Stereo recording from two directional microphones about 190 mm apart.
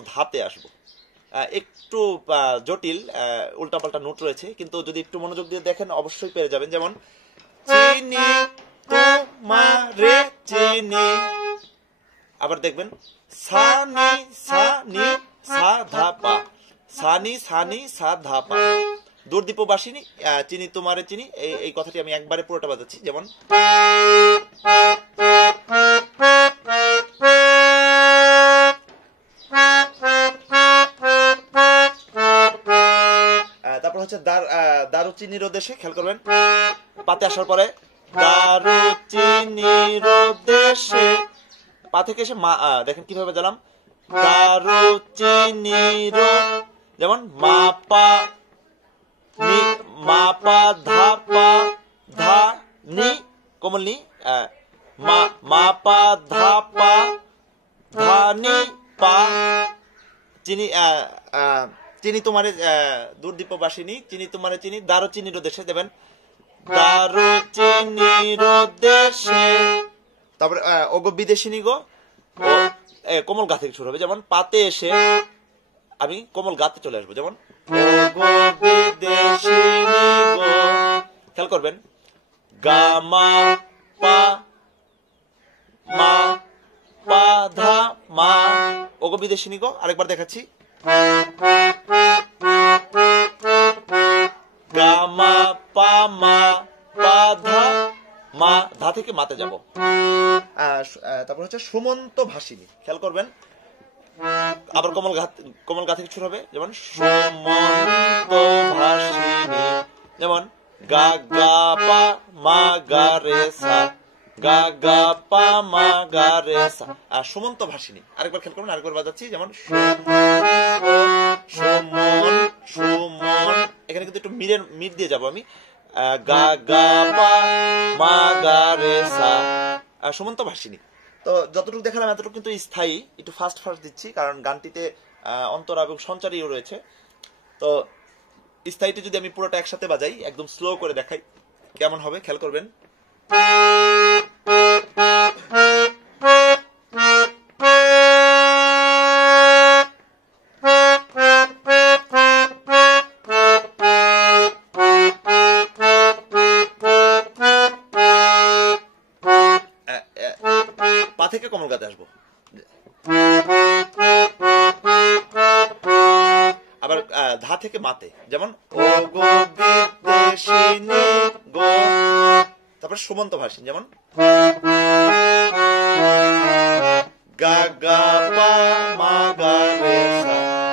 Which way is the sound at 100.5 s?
55° right (ahead or behind).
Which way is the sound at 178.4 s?
40° right (ahead or behind).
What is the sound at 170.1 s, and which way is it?
Accordion, 45° right (ahead or behind).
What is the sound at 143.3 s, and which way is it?
Accordion, 25° right (ahead or behind).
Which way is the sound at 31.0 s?
20° right (ahead or behind).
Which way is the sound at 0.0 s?
35° right (ahead or behind).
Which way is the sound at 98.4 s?
35° right (ahead or behind).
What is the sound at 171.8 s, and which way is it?
Accordion, 25° right (ahead or behind).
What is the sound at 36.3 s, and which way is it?
Speech, 25° right (ahead or behind).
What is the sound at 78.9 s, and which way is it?
Speech, 40° right (ahead or behind).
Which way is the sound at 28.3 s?
15° right (ahead or behind).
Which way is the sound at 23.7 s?
25° right (ahead or behind).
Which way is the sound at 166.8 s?
45° right (ahead or behind).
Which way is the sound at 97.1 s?
35° right (ahead or behind).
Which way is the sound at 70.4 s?
50° right (ahead or behind).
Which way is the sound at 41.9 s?
30° right (ahead or behind).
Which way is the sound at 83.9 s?
30° right (ahead or behind).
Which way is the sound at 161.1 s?
50° right (ahead or behind).